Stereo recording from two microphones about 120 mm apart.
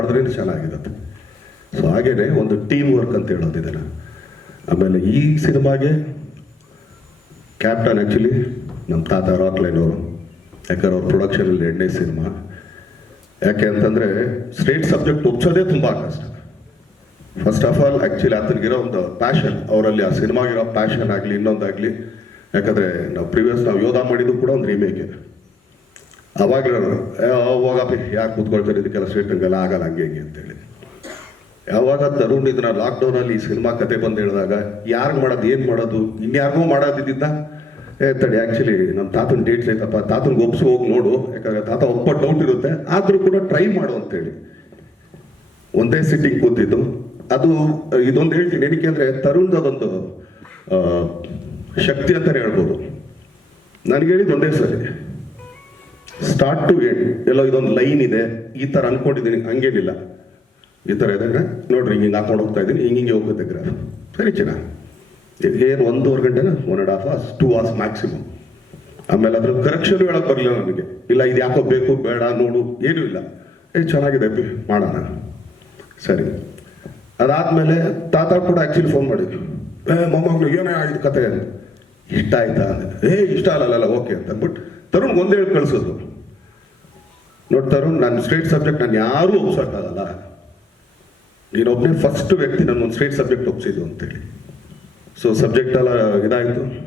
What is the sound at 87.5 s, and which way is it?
A man's voice, 25° left (ahead or behind).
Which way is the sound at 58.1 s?
20° left (ahead or behind).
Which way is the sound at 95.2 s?
25° left (ahead or behind).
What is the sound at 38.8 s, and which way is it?
A man's voice, 25° left (ahead or behind).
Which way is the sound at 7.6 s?
25° left (ahead or behind).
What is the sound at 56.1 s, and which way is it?
A man's voice, 25° left (ahead or behind).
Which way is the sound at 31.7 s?
25° left (ahead or behind).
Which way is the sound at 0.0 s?
25° left (ahead or behind).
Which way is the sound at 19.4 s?
25° left (ahead or behind).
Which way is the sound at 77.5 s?
25° left (ahead or behind).